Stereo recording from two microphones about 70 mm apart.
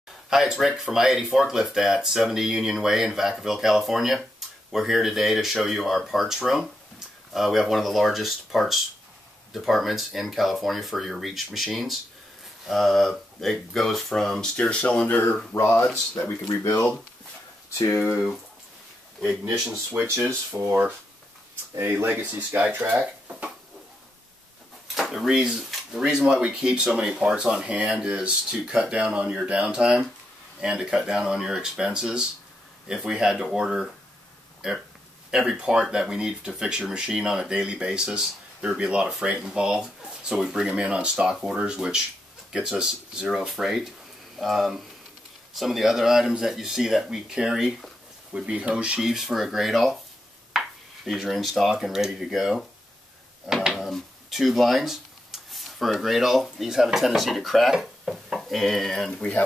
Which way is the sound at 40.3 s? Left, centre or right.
Centre.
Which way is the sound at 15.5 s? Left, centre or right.
Left.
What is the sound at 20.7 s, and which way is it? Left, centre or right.
Speech, right.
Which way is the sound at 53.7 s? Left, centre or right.
Centre.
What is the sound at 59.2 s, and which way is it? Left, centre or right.
Speech, left.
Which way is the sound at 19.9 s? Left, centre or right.
Right.